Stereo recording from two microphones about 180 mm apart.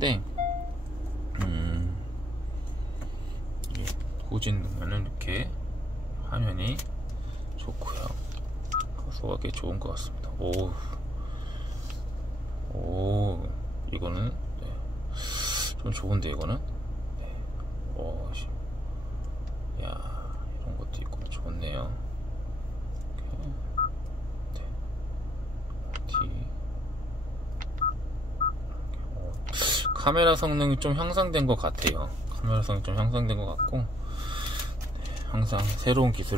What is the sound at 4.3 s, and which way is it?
Speech, 30° right (ahead or behind).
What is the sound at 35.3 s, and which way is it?
Speech, 25° right (ahead or behind).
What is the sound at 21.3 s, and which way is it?
Boat, 25° right (ahead or behind).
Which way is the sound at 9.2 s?
25° right (ahead or behind).